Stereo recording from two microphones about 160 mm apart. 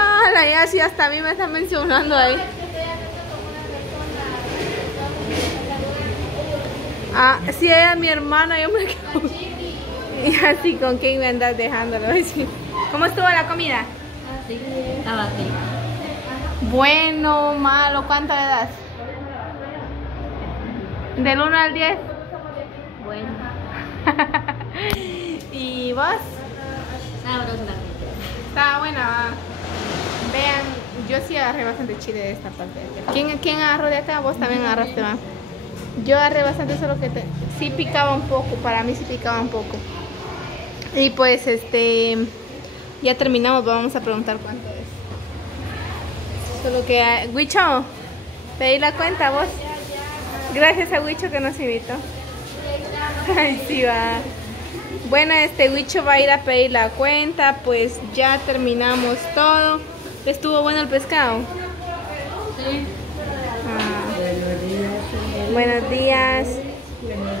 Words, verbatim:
Ah, la ya sí, hasta a mí me está mencionando ahí. Ah, sí, ella es mi hermana, yo me quedo. Y así, ¿con quién me andas dejándolo? ¿Cómo estuvo la comida? Sí, estaba rica. Bueno, malo, ¿cuánto le das? ¿Del uno al diez? Bueno. ¿Y vos? Sabrosa. Estaba buena. Vean, yo sí agarré bastante chile de esta parte. ¿Quién, quién agarró de acá? Vos también agarraste, va. Yo agarré bastante, solo que te... sí picaba un poco, para mí sí picaba un poco. Y pues este, ya terminamos, vamos a preguntar cuánto es. Solo que, Huicho, pedí la cuenta vos. Gracias a Huicho que nos invitó. Ay, sí va. Bueno, este Huicho va a ir a pedir la cuenta, pues ya terminamos todo. ¿Estuvo bueno el pescado? Sí. Ah. Buenos días.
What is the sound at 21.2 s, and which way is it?
A woman's voice, 15° right (ahead or behind).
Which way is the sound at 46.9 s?
30° left (ahead or behind).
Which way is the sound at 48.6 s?
25° left (ahead or behind).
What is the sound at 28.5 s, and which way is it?
A woman's voice, 15° left (ahead or behind).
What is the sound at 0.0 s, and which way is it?
A woman's voice, 20° left (ahead or behind).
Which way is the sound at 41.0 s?
20° left (ahead or behind).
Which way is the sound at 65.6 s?
15° left (ahead or behind).